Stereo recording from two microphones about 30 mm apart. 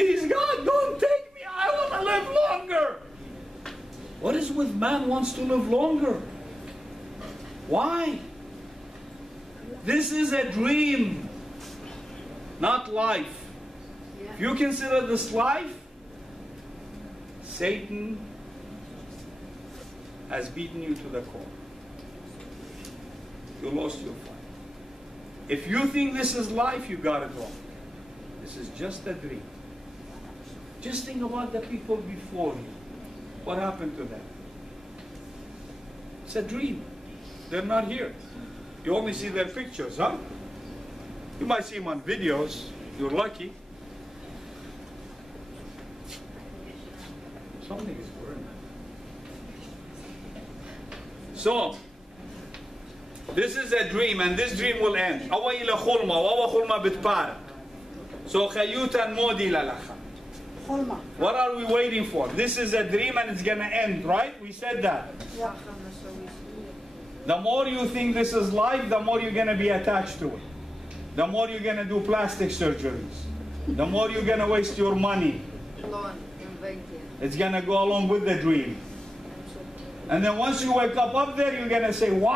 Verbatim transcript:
Please, God, don't take me. I want to live longer. What is with man wants to live longer? Why? This is a dream, not life. If you consider this life, Satan has beaten you to the core. You lost your fight. If you think this is life, you got it wrong. This is just a dream. Just think about the people before you. What happened to them? It's a dream. They're not here. You only see their pictures, huh? You might see them on videos. You're lucky. Something is burning. So, this is a dream, and this dream will end. أو إلى خلمة وأو خلمة بتبارك. So خيوتا مودي للخا. What are we waiting for? This is a dream and it's gonna end, right? We said that. Yeah. The more you think this is life, the more you're gonna be attached to it. The more you're gonna do plastic surgeries. The more you're gonna waste your money. It's gonna go along with the dream. And then once you wake up up there, you're gonna say, why?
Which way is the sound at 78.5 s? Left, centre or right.
Right.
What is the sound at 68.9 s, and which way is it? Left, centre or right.
A man's voice, right.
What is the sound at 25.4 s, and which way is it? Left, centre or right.
A man's voice, right.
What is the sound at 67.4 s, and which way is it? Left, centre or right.
A man's voice, right.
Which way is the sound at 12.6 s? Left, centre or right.
Right.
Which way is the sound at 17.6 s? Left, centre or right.
Right.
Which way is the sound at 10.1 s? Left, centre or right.
Right.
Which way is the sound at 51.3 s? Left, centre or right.
Right.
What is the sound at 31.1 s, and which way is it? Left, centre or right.
A man's voice, right.